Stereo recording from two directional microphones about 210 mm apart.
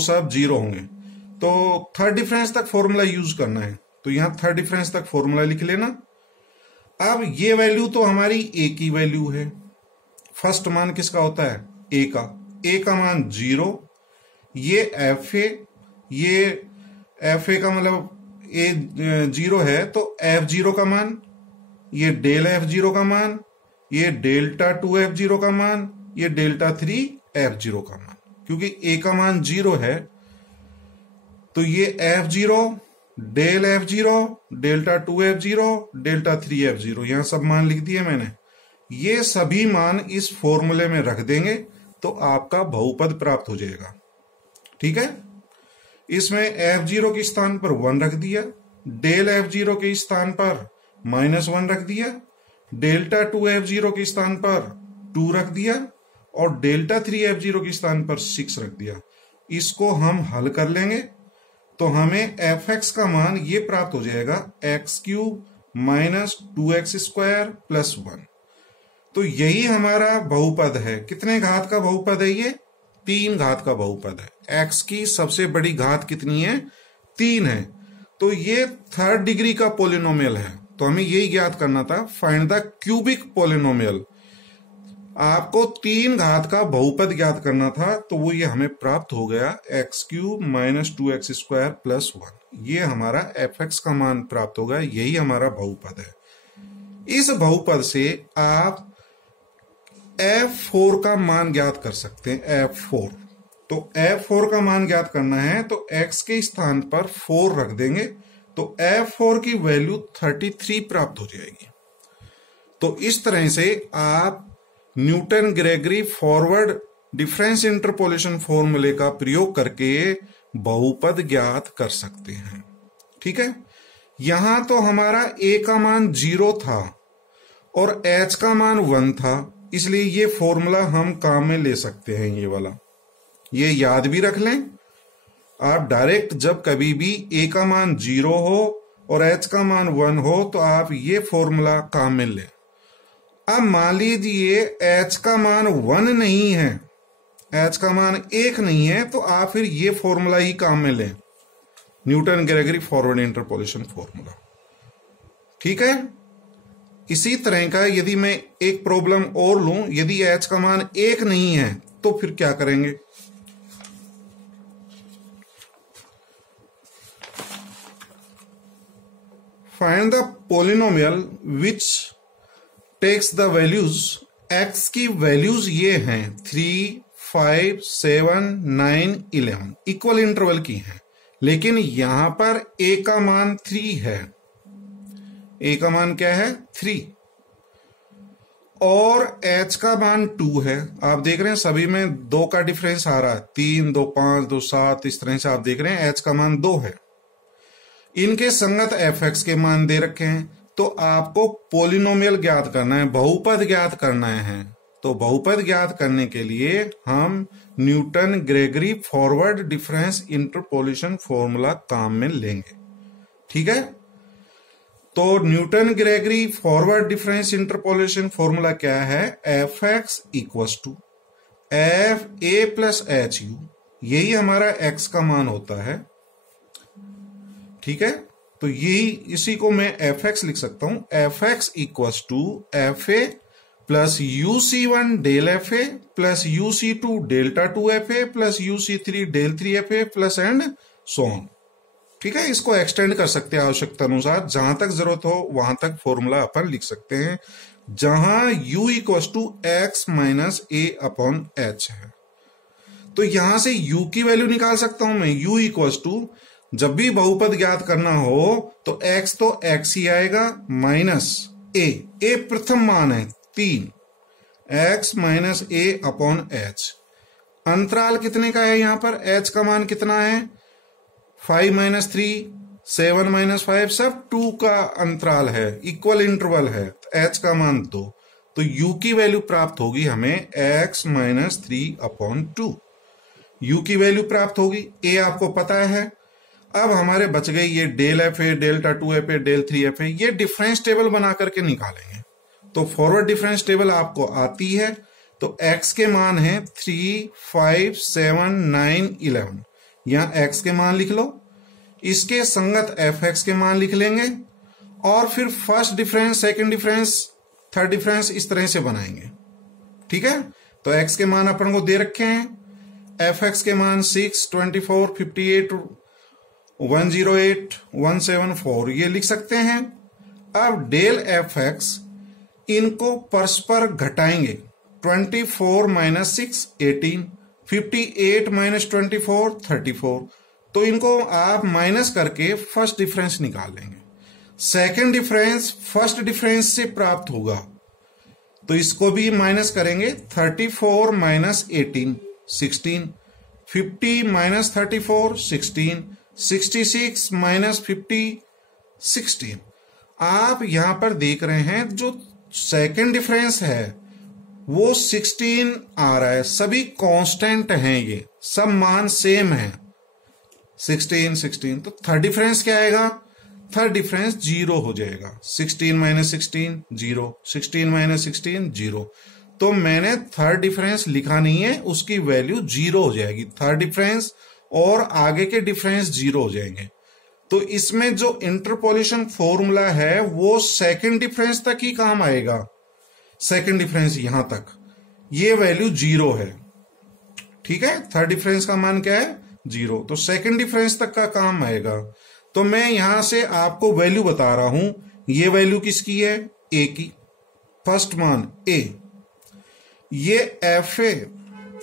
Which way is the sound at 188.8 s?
50° left (ahead or behind).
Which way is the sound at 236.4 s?
45° left (ahead or behind).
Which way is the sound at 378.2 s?
50° left (ahead or behind).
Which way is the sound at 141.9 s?
55° left (ahead or behind).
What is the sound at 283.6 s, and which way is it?
Speech, 50° left (ahead or behind).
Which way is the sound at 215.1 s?
50° left (ahead or behind).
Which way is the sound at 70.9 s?
50° left (ahead or behind).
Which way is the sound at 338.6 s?
45° left (ahead or behind).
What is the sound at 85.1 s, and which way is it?
Speech, 50° left (ahead or behind).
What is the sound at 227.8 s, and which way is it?
Speech, 50° left (ahead or behind).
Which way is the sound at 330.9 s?
45° left (ahead or behind).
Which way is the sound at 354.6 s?
45° left (ahead or behind).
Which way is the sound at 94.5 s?
50° left (ahead or behind).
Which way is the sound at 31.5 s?
50° left (ahead or behind).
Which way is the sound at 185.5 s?
50° left (ahead or behind).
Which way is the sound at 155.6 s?
50° left (ahead or behind).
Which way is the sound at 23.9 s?
45° left (ahead or behind).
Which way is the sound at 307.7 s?
50° left (ahead or behind).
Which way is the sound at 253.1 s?
50° left (ahead or behind).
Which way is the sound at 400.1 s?
45° left (ahead or behind).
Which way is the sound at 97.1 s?
50° left (ahead or behind).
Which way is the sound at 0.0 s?
45° left (ahead or behind).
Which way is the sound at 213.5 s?
45° left (ahead or behind).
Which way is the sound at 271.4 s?
50° left (ahead or behind).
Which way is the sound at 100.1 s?
50° left (ahead or behind).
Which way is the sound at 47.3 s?
45° left (ahead or behind).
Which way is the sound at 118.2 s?
55° left (ahead or behind).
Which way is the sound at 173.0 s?
50° left (ahead or behind).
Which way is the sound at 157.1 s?
50° left (ahead or behind).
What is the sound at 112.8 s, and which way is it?
Speech, 55° left (ahead or behind).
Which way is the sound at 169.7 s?
50° left (ahead or behind).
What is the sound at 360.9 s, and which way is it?
A man's voice, 50° left (ahead or behind).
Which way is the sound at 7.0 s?
45° left (ahead or behind).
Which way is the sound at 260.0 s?
45° left (ahead or behind).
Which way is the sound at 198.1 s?
50° left (ahead or behind).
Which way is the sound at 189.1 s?
50° left (ahead or behind).